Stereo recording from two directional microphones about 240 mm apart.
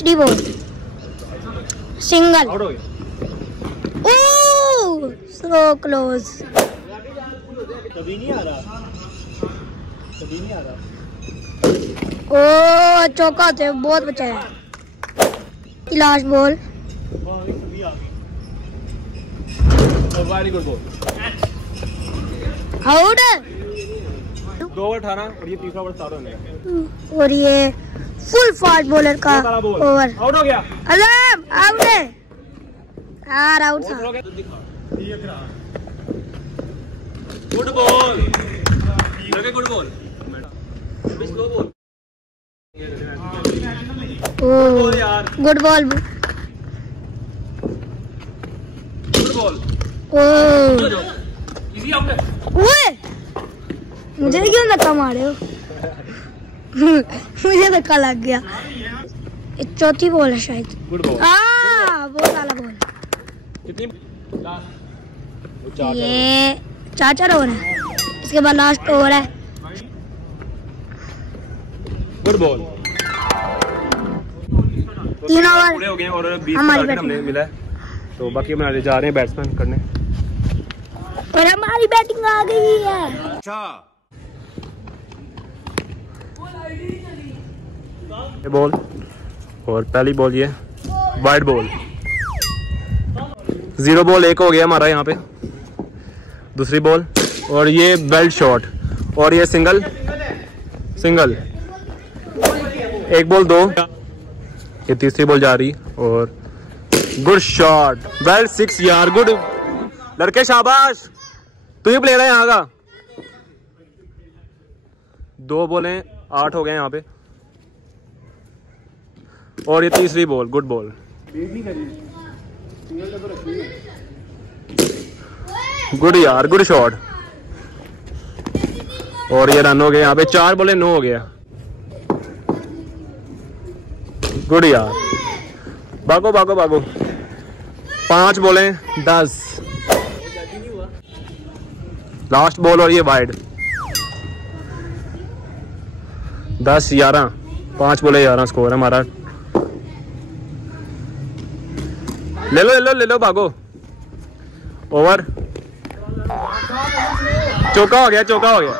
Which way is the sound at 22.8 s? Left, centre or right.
Centre.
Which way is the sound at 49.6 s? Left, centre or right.
Centre.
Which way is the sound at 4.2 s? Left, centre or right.
Right.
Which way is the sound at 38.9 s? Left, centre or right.
Left.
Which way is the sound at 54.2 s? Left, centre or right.
Centre.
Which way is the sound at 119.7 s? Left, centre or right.
Centre.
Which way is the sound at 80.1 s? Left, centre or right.
Centre.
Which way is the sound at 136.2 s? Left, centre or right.
Centre.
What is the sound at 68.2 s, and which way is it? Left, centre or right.
Speech, centre.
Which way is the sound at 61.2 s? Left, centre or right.
Centre.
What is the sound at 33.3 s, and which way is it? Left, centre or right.
Speech, centre.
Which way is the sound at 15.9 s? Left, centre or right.
Centre.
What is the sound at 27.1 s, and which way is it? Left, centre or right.
Speech, centre.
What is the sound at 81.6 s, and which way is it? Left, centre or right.
A child's voice, centre.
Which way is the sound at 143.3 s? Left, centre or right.
Centre.